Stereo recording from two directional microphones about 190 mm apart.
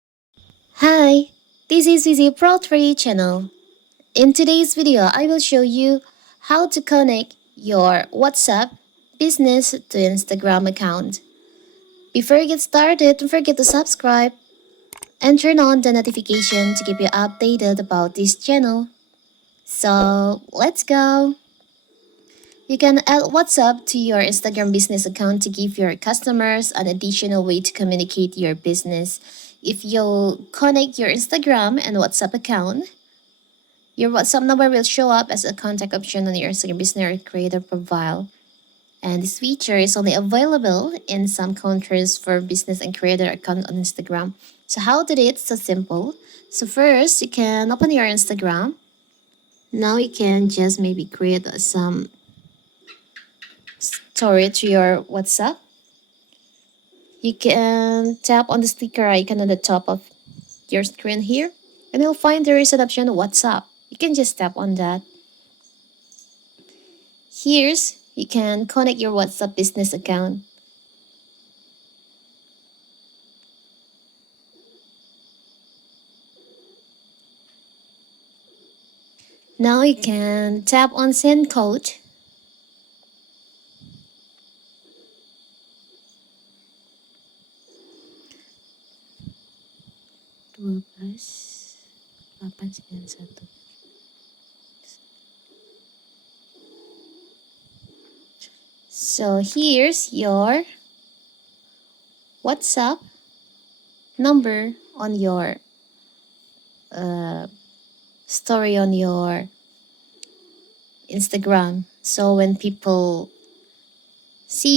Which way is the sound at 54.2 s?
40° right (ahead or behind).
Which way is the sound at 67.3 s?
35° right (ahead or behind).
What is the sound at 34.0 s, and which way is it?
A woman's voice, 45° right (ahead or behind).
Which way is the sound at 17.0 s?
50° right (ahead or behind).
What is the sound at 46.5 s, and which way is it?
Speech, 45° right (ahead or behind).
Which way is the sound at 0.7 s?
50° right (ahead or behind).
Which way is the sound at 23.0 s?
50° right (ahead or behind).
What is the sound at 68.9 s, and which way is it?
Speech, 35° right (ahead or behind).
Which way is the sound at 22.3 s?
50° right (ahead or behind).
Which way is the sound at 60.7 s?
45° right (ahead or behind).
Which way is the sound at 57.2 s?
40° right (ahead or behind).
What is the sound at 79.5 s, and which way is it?
Speech, 40° right (ahead or behind).